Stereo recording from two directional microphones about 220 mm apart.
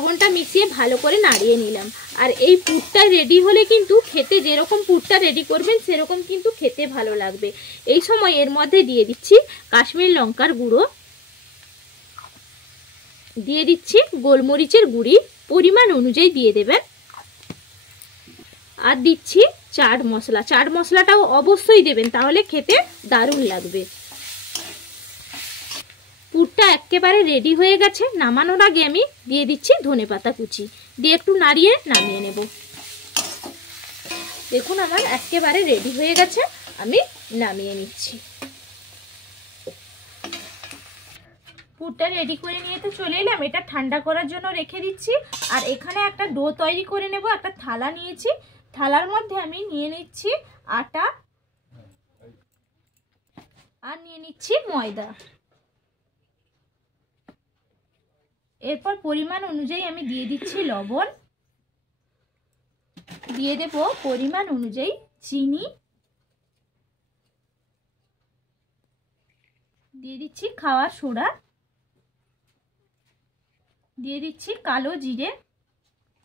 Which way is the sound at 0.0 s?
40° left (ahead or behind).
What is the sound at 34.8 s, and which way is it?
A woman's voice, 45° left (ahead or behind).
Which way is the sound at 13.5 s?
45° left (ahead or behind).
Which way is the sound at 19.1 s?
45° left (ahead or behind).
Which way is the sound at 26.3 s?
45° left (ahead or behind).